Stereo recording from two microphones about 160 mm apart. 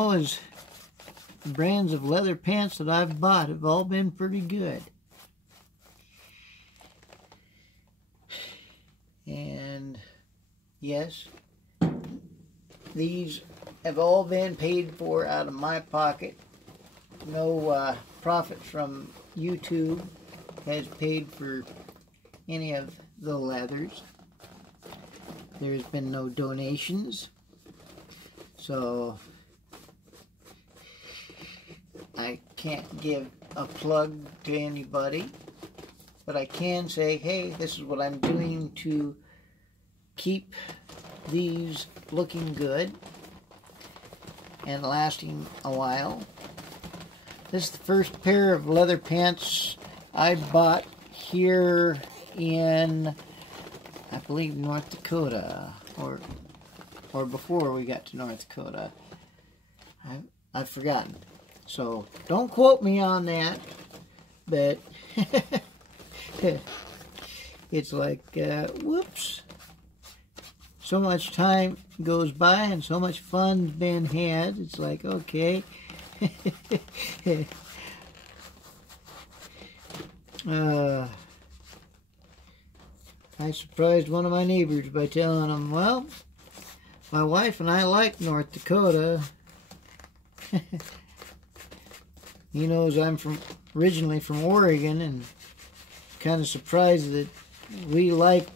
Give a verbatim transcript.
All his brands of leather pants that I've bought have all been pretty good. And yes, these have all been paid for out of my pocket. No uh, profit from YouTube has paid for any of the leathers. There's been no donations. So I can't give a plug to anybody. But I can say, hey, this is what I'm doing to keep these looking good and lasting a while. This is the first pair of leather pants I bought here in, I believe, North Dakota, or or before we got to North Dakota. I, I've forgotten. So don't quote me on that, but it's like, uh, whoops. So much time goes by and so much fun's been had. It's like, okay. uh, I surprised one of my neighbors by telling them, well, my wife and I like North Dakota. He knows I'm from originally from Oregon, and kind of surprised that we like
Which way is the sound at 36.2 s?
25° left (ahead or behind).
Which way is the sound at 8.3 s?
35° left (ahead or behind).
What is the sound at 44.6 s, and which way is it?
Speech, 30° left (ahead or behind).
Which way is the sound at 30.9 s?
30° left (ahead or behind).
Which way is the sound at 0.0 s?
45° left (ahead or behind).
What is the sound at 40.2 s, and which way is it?
Speech, 35° left (ahead or behind).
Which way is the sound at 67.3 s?
45° left (ahead or behind).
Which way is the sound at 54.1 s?
35° left (ahead or behind).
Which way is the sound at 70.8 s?
40° left (ahead or behind).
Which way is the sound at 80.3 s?
45° left (ahead or behind).